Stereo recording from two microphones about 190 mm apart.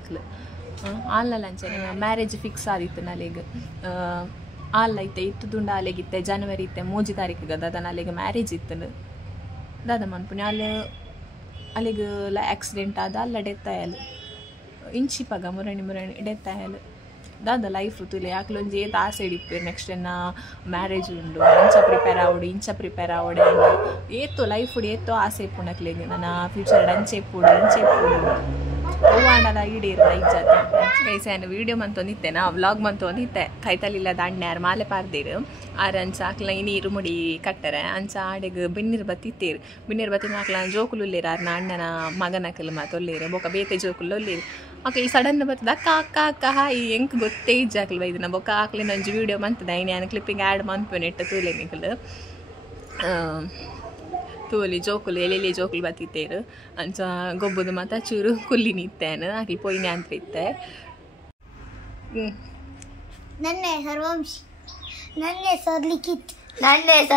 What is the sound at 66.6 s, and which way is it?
A child's voice, 10° left (ahead or behind).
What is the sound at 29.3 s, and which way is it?
A woman's voice, centre (ahead or behind).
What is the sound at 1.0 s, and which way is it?
A woman's voice, centre (ahead or behind).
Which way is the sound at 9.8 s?
Centre (ahead or behind).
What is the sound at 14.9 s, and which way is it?
A woman's voice, 5° left (ahead or behind).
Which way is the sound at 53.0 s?
Centre (ahead or behind).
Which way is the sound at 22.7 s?
Centre (ahead or behind).